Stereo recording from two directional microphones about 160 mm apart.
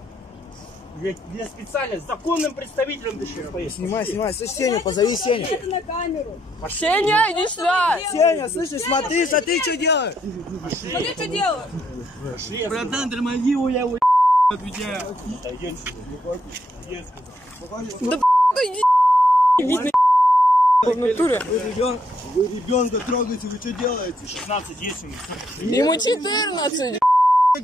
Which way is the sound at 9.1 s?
55° left (ahead or behind).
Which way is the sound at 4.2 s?
20° left (ahead or behind).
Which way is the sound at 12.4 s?
15° right (ahead or behind).